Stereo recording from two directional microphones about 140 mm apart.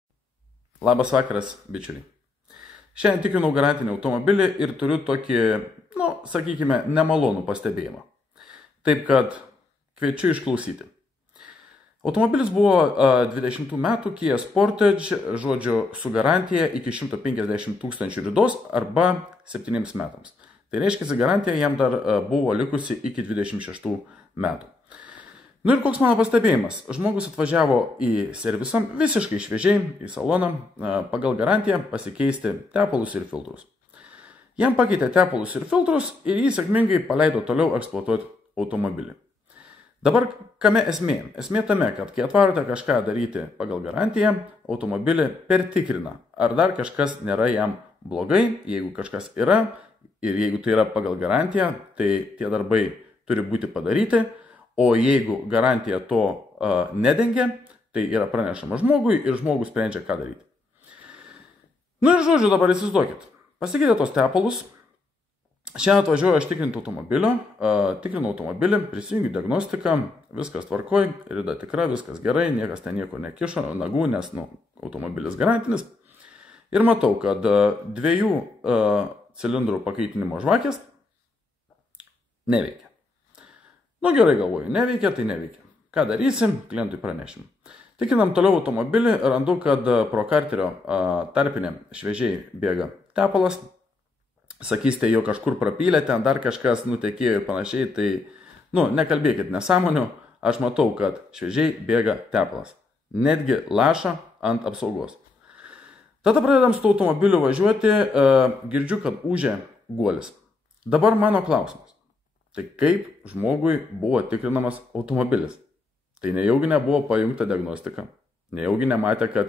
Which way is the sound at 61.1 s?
10° right (ahead or behind).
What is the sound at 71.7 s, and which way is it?
Speech, 5° right (ahead or behind).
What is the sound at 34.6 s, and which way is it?
Speech, 10° right (ahead or behind).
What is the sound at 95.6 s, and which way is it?
Speech, 5° right (ahead or behind).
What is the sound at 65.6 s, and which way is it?
Speech, 5° right (ahead or behind).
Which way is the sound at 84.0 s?
10° right (ahead or behind).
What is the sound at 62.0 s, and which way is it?
Speech, 5° right (ahead or behind).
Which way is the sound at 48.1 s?
5° right (ahead or behind).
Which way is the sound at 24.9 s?
10° right (ahead or behind).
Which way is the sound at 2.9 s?
10° right (ahead or behind).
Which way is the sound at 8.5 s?
10° right (ahead or behind).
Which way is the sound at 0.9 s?
5° right (ahead or behind).